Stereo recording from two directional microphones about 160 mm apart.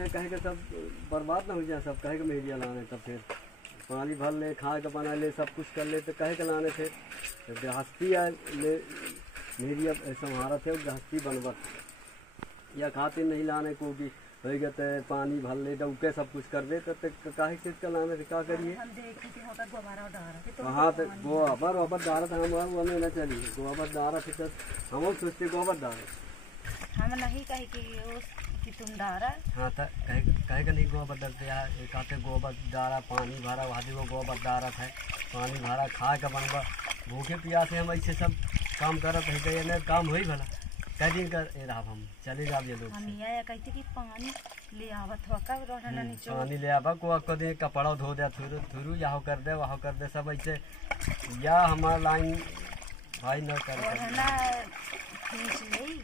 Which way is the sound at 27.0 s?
10° left (ahead or behind).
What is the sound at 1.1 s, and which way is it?
Speech, 25° left (ahead or behind).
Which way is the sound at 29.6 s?
30° left (ahead or behind).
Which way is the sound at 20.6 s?
25° left (ahead or behind).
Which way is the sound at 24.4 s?
30° left (ahead or behind).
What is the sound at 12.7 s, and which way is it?
Speech, 25° left (ahead or behind).